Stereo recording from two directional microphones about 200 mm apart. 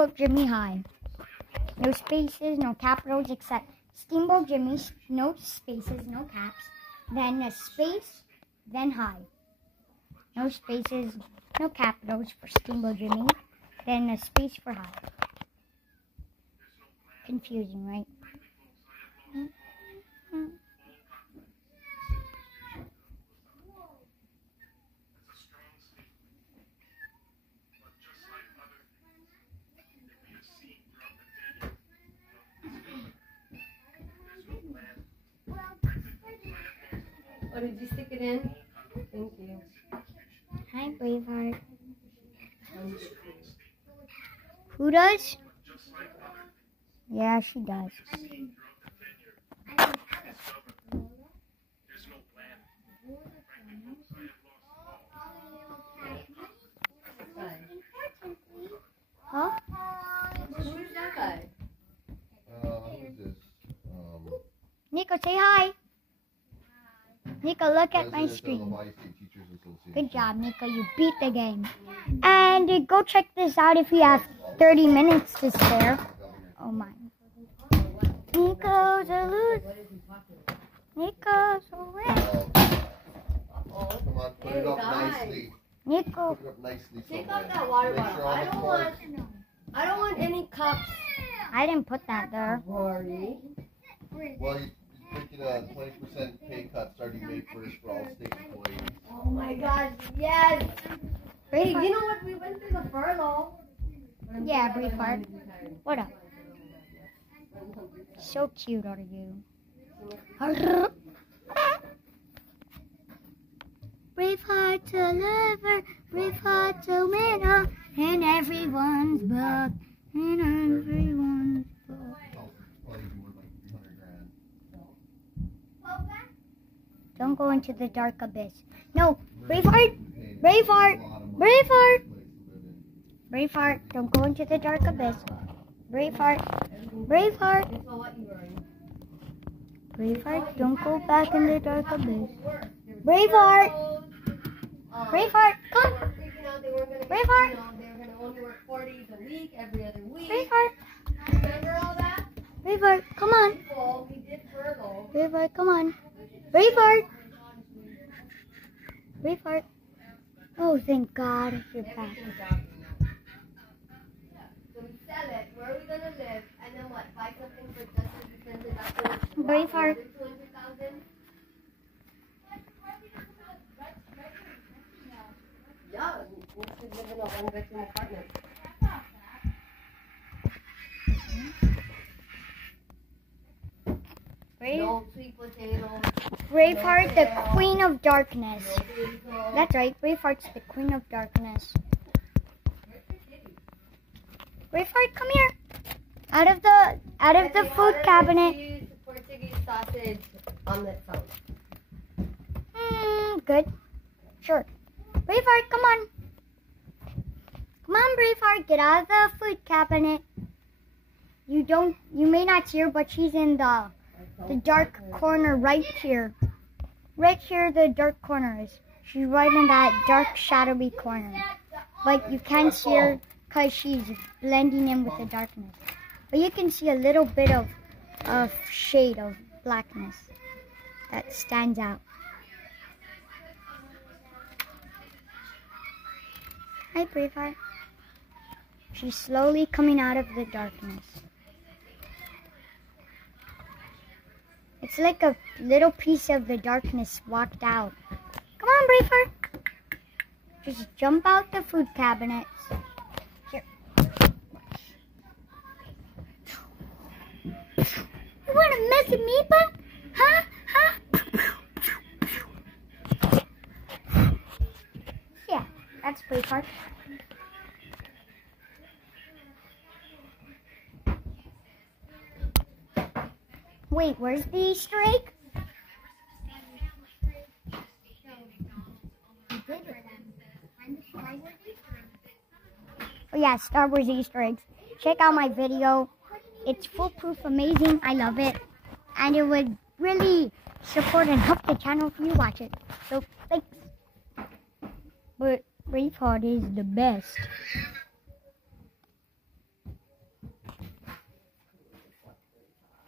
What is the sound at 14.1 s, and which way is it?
Speech, 30° right (ahead or behind).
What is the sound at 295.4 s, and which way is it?
A woman's voice, 5° right (ahead or behind).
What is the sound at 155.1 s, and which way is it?
A child's voice, 15° right (ahead or behind).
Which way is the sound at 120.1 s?
5° right (ahead or behind).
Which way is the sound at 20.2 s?
15° right (ahead or behind).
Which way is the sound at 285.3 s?
15° right (ahead or behind).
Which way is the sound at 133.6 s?
5° right (ahead or behind).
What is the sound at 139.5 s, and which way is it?
Biting, 20° right (ahead or behind).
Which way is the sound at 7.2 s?
25° right (ahead or behind).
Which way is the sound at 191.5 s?
Centre (ahead or behind).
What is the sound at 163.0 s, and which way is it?
Music, centre (ahead or behind).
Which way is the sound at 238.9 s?
10° right (ahead or behind).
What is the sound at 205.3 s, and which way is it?
A woman's voice, 10° right (ahead or behind).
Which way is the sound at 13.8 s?
5° right (ahead or behind).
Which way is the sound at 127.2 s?
15° right (ahead or behind).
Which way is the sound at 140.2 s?
5° right (ahead or behind).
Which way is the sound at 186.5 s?
5° right (ahead or behind).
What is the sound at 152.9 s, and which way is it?
A child's voice, 15° right (ahead or behind).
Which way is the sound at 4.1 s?
30° right (ahead or behind).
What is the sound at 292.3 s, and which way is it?
Speech, 15° right (ahead or behind).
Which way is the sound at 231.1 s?
15° right (ahead or behind).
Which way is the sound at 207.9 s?
15° right (ahead or behind).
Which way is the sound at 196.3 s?
20° right (ahead or behind).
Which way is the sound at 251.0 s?
5° right (ahead or behind).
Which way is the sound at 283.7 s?
20° right (ahead or behind).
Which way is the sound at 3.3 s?
Centre (ahead or behind).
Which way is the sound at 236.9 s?
15° right (ahead or behind).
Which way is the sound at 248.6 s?
5° right (ahead or behind).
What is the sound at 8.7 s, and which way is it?
A woman's voice, 15° right (ahead or behind).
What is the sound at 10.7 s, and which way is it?
Speech, 45° right (ahead or behind).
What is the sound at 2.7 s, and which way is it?
Speech, 20° right (ahead or behind).